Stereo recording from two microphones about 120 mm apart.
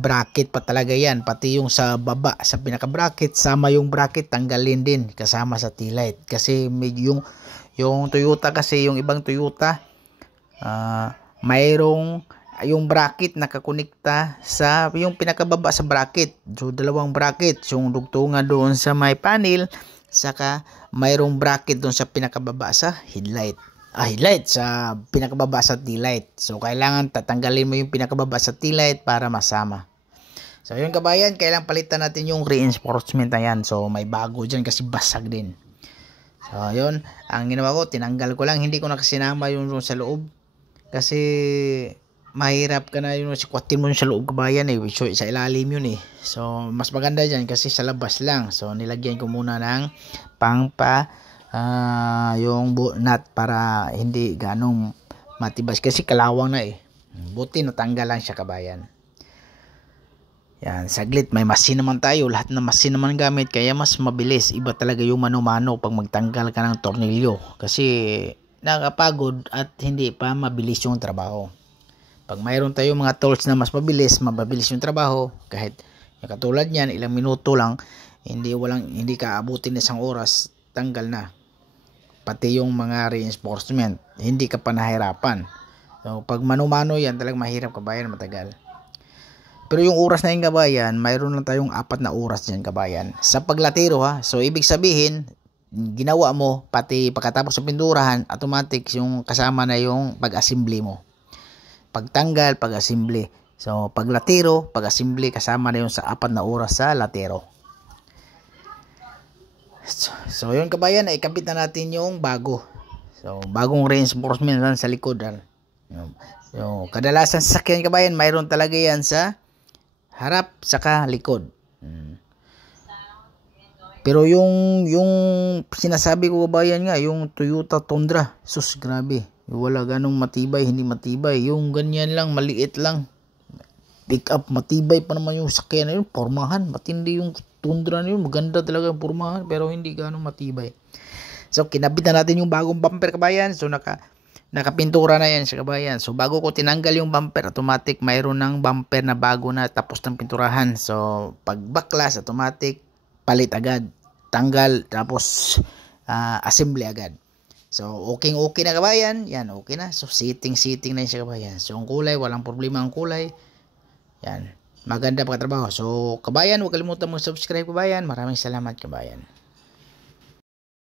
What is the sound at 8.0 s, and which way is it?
Speech, 25° left (ahead or behind).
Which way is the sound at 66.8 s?
40° left (ahead or behind).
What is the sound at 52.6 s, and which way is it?
Speech, 40° left (ahead or behind).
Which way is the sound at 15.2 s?
10° left (ahead or behind).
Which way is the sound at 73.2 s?
30° left (ahead or behind).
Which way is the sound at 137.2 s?
35° left (ahead or behind).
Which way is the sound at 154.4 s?
20° left (ahead or behind).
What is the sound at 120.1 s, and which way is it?
Speech, 10° right (ahead or behind).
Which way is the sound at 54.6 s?
45° left (ahead or behind).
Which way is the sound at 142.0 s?
15° left (ahead or behind).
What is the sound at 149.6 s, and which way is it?
Speech, 20° left (ahead or behind).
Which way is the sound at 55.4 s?
10° left (ahead or behind).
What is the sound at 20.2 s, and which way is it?
Speech, 5° right (ahead or behind).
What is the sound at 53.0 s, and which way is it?
Speech, 25° left (ahead or behind).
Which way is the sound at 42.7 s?
15° right (ahead or behind).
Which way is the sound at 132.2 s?
15° left (ahead or behind).